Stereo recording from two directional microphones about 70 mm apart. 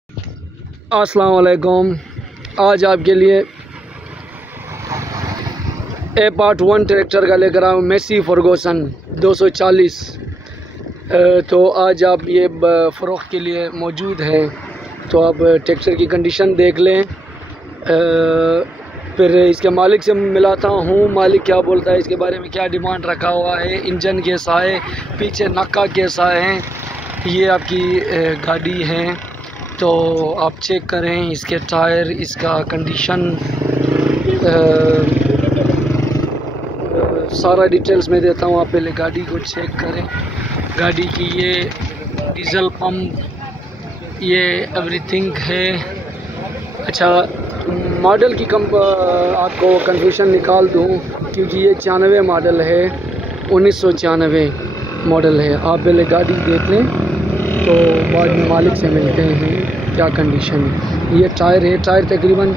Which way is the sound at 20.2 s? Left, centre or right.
Centre.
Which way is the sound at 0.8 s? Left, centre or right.
Centre.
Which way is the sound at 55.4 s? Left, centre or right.
Centre.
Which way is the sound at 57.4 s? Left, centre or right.
Left.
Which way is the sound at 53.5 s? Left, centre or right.
Centre.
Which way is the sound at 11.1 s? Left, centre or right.
Centre.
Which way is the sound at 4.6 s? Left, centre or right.
Right.